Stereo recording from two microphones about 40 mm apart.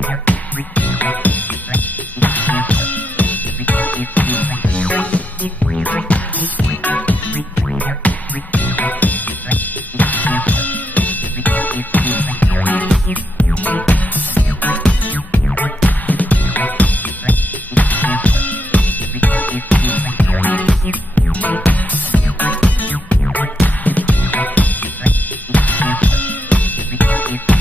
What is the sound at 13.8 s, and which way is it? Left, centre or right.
Music, left.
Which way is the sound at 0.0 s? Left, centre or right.
Left.